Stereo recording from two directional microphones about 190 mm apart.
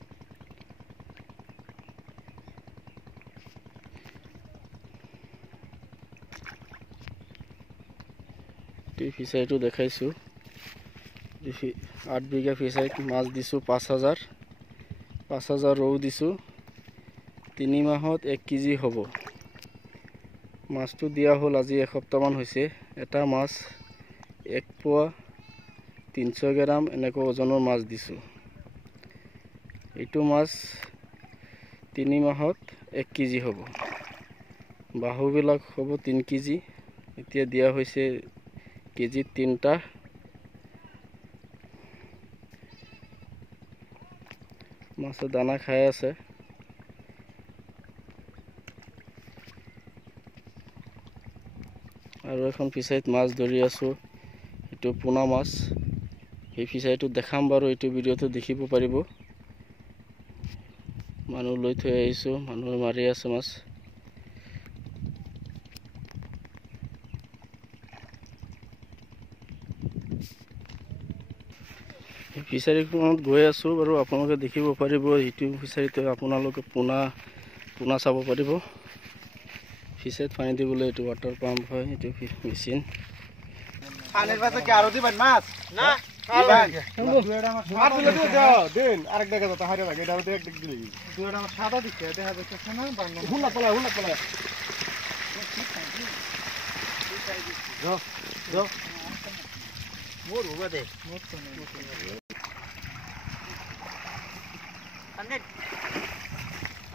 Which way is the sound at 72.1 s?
Centre (ahead or behind).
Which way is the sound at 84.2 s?
5° left (ahead or behind).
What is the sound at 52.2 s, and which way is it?
Speech, 5° left (ahead or behind).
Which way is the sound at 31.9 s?
Centre (ahead or behind).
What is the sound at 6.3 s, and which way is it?
Boat, 15° right (ahead or behind).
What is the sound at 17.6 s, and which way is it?
Speech, 5° left (ahead or behind).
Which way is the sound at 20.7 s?
5° left (ahead or behind).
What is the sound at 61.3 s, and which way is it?
Speech, centre (ahead or behind).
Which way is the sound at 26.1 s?
5° left (ahead or behind).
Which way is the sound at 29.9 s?
Centre (ahead or behind).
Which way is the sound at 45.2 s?
5° left (ahead or behind).